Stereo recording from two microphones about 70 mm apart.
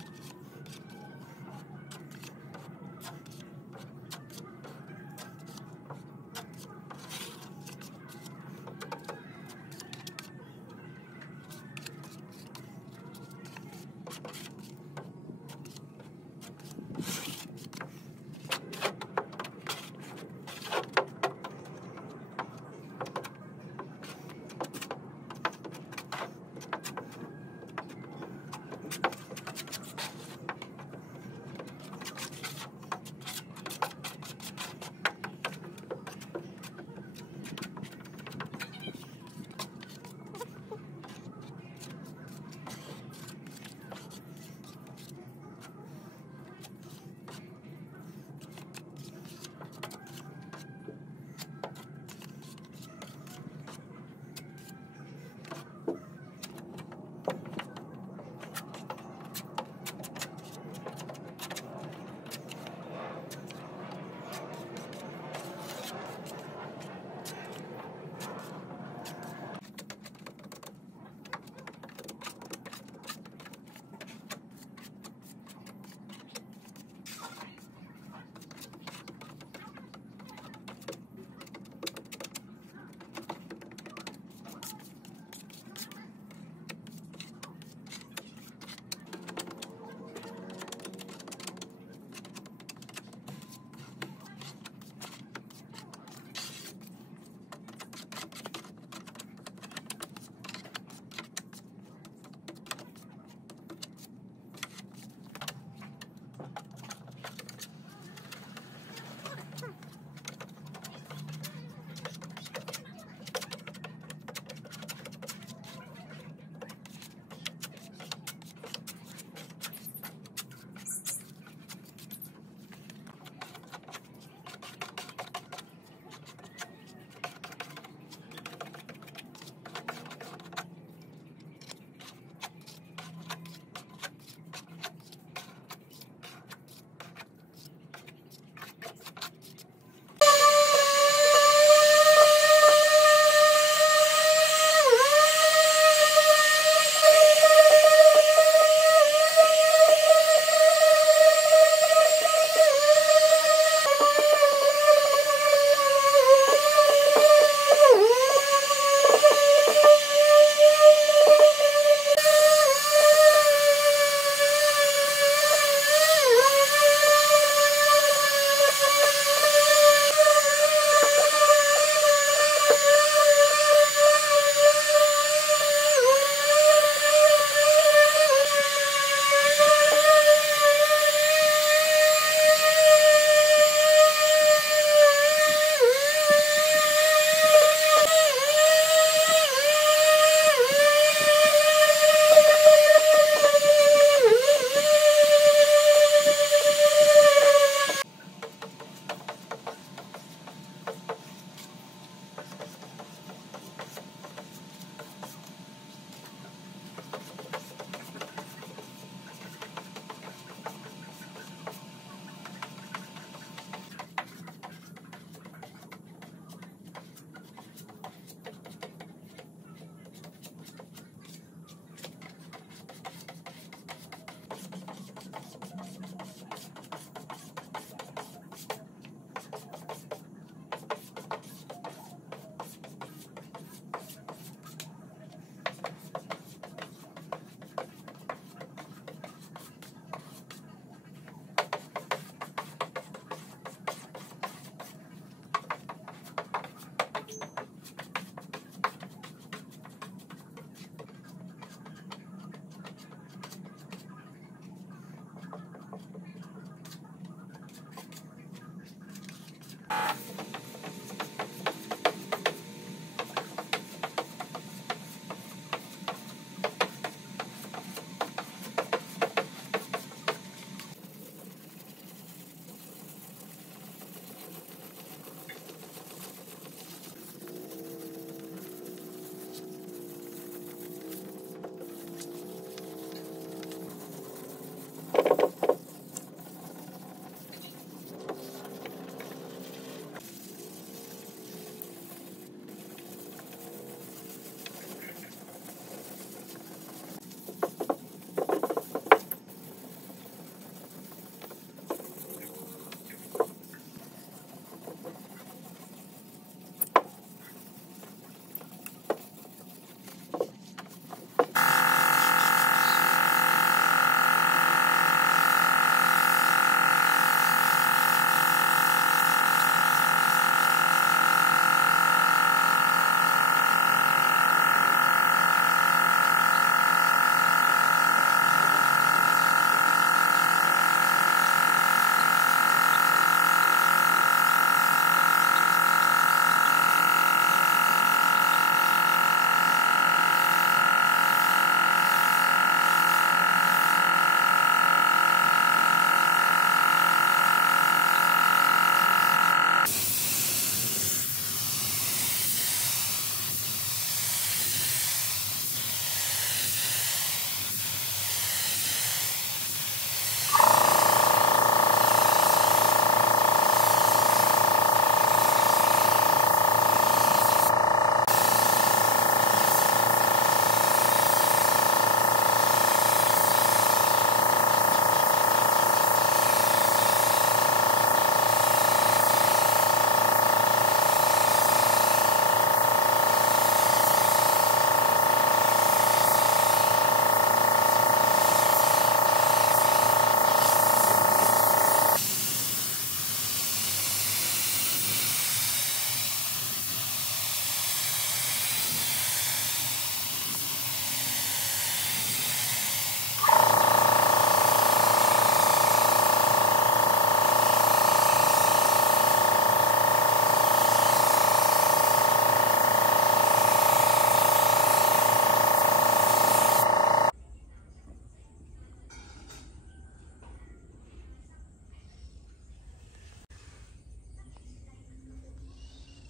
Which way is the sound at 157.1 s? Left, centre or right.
Centre.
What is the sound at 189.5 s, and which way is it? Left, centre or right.
Steam whistle, centre.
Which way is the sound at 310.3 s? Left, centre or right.
Centre.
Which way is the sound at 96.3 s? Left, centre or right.
Centre.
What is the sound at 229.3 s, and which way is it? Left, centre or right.
Music, centre.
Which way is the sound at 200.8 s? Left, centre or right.
Centre.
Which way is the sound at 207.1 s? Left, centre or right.
Centre.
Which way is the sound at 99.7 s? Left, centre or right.
Centre.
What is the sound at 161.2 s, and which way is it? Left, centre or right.
Music, centre.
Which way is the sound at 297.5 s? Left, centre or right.
Centre.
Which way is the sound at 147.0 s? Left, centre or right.
Centre.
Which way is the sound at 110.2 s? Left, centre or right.
Centre.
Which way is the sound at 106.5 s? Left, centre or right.
Centre.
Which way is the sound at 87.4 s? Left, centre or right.
Centre.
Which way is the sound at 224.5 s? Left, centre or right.
Centre.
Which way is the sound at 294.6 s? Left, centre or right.
Centre.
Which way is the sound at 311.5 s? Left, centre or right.
Left.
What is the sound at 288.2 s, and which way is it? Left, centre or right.
Sewing machine, centre.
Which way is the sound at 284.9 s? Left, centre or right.
Centre.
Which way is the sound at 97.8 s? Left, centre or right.
Centre.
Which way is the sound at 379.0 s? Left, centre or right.
Left.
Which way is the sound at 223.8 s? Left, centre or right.
Centre.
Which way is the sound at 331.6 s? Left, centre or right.
Left.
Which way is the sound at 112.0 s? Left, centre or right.
Centre.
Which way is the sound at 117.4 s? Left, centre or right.
Centre.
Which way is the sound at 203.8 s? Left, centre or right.
Centre.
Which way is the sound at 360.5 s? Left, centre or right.
Left.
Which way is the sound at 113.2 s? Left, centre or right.
Centre.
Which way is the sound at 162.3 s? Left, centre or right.
Centre.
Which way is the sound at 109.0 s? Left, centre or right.
Left.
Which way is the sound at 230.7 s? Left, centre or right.
Centre.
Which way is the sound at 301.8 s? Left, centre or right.
Centre.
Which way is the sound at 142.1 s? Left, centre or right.
Centre.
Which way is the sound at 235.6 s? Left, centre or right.
Centre.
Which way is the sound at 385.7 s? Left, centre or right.
Left.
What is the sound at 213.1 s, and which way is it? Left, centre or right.
Printer, centre.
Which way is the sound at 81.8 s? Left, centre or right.
Centre.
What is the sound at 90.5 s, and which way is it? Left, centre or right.
Typewriter, centre.